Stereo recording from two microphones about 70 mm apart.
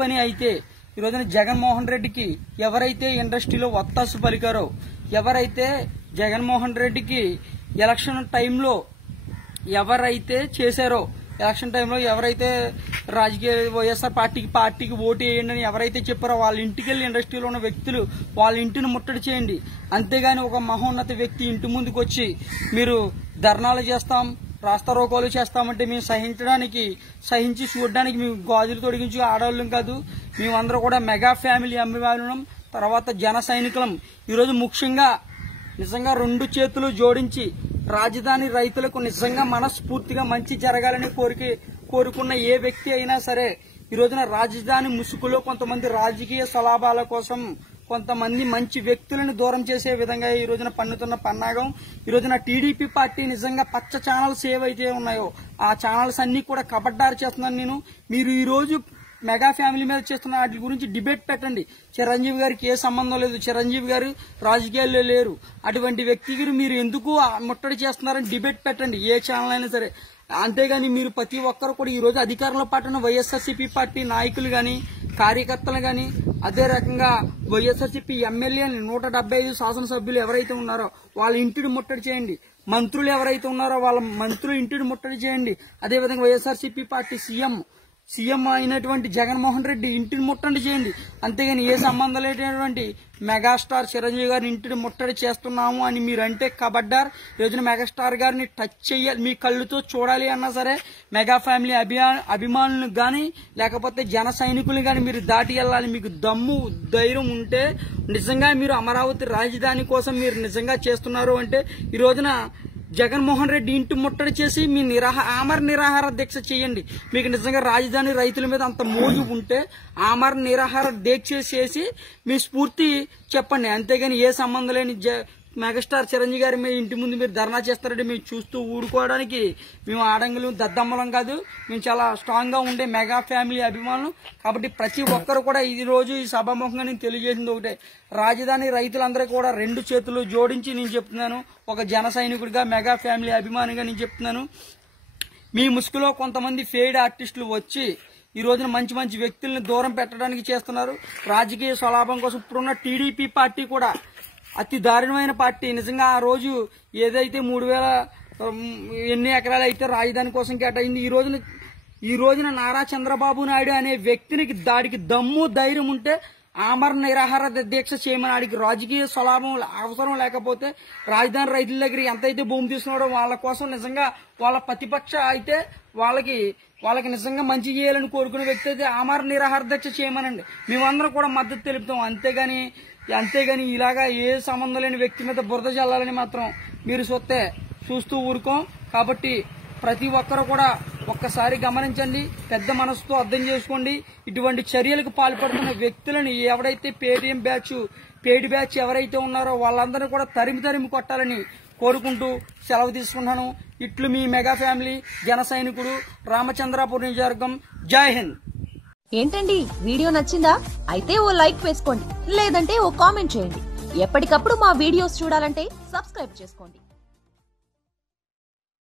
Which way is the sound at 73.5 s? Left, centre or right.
Right.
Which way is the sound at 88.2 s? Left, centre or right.
Right.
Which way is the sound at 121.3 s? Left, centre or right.
Right.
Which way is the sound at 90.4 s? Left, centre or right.
Right.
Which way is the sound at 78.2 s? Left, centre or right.
Right.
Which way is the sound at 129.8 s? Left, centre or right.
Right.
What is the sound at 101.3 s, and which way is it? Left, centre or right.
A man's voice, right.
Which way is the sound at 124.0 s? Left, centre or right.
Right.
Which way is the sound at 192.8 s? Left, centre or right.
Right.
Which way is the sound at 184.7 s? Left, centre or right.
Right.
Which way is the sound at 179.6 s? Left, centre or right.
Right.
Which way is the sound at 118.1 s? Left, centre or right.
Right.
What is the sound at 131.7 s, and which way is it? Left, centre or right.
Speech, centre.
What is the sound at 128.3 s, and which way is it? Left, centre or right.
Speech, centre.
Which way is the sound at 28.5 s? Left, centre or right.
Right.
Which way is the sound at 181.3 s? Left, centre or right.
Right.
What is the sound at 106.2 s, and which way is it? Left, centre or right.
Speech, right.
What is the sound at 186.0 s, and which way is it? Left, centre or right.
A man's voice, right.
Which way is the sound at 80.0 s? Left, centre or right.
Right.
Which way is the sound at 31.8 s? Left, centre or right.
Right.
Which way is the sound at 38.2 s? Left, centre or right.
Right.